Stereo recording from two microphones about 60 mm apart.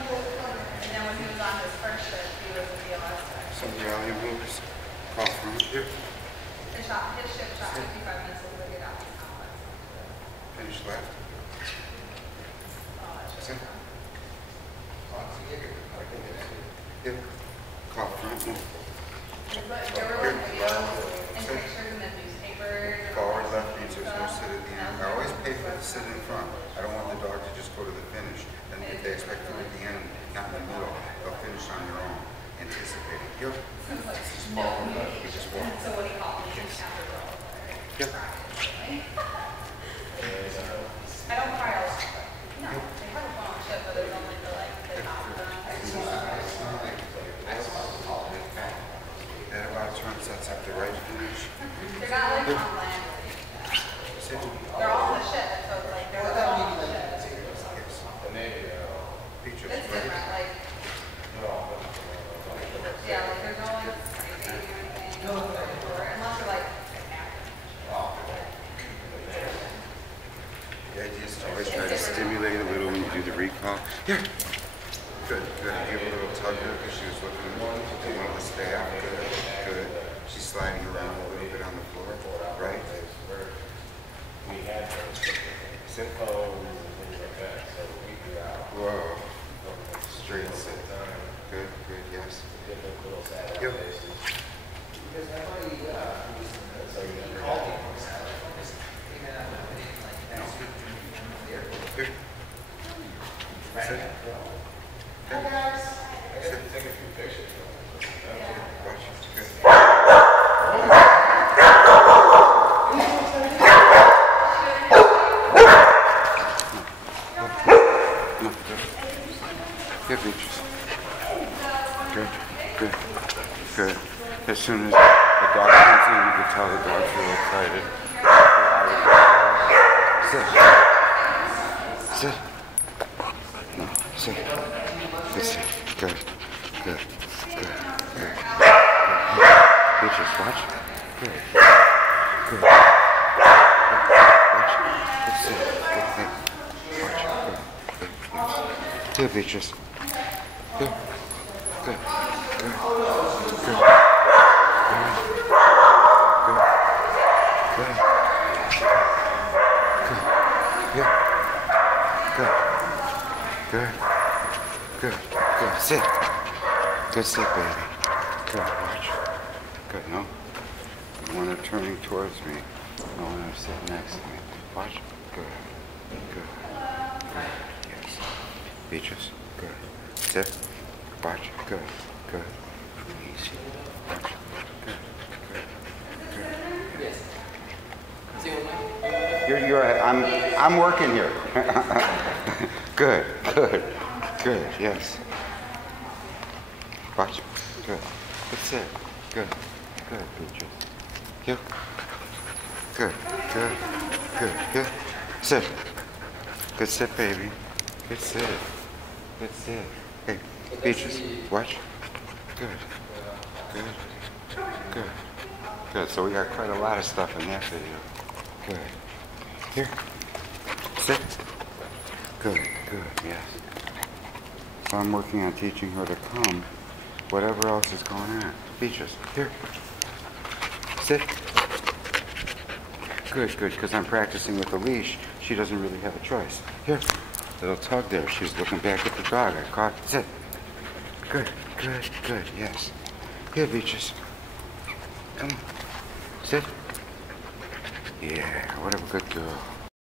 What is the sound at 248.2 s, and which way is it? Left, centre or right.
Speech, right.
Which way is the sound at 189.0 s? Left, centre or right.
Right.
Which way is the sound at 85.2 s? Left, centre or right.
Centre.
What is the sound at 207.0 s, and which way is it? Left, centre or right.
Speech, centre.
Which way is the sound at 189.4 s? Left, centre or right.
Right.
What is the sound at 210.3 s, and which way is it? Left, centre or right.
A man's voice, centre.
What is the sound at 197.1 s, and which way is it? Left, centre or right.
Speech, centre.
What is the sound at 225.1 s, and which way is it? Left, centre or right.
Speech, right.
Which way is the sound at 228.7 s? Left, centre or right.
Right.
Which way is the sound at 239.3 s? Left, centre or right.
Right.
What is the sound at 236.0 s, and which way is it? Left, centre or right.
Speech, right.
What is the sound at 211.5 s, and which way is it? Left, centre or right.
Speech, centre.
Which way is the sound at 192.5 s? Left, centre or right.
Centre.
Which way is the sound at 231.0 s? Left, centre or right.
Right.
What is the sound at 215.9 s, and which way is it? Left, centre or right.
Speech, centre.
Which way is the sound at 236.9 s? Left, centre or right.
Right.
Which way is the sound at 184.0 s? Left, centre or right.
Right.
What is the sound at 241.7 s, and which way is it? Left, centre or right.
Speech, centre.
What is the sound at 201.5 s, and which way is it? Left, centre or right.
Speech, centre.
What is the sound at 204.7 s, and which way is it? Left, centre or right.
Speech, centre.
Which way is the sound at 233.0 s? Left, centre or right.
Centre.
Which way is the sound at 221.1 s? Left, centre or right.
Centre.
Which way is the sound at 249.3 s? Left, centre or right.
Centre.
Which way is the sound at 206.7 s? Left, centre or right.
Centre.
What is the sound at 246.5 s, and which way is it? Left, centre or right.
Speech, centre.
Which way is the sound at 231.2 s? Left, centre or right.
Centre.